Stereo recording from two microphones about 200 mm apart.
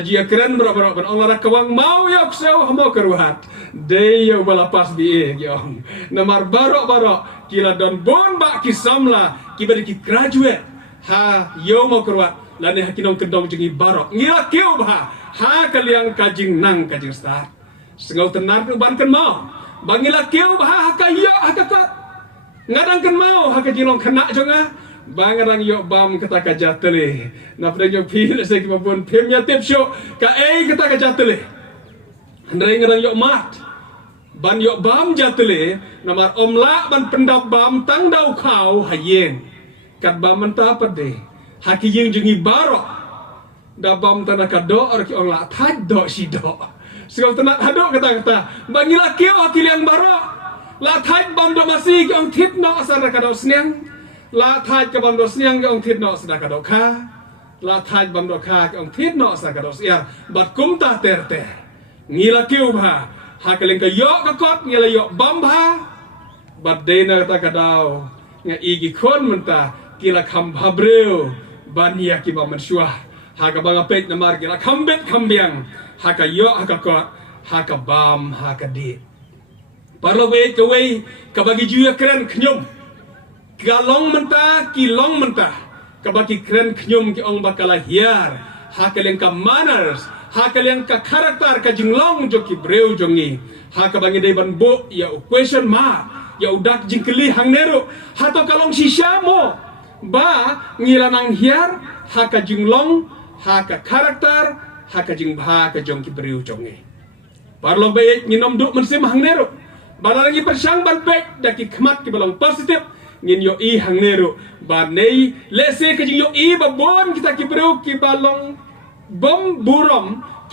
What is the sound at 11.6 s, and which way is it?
A man's voice, 25° left (ahead or behind).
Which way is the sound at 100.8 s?
25° left (ahead or behind).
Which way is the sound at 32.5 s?
25° left (ahead or behind).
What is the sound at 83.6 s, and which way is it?
A man's voice, 25° left (ahead or behind).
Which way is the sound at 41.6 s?
25° left (ahead or behind).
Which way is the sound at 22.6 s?
25° left (ahead or behind).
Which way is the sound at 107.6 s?
25° left (ahead or behind).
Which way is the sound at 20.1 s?
25° left (ahead or behind).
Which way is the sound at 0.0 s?
25° left (ahead or behind).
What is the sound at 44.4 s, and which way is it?
A man's voice, 25° left (ahead or behind).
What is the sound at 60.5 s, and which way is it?
A man's voice, 25° left (ahead or behind).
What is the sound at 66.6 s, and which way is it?
A man's voice, 25° left (ahead or behind).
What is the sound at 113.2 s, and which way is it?
A man's voice, 25° left (ahead or behind).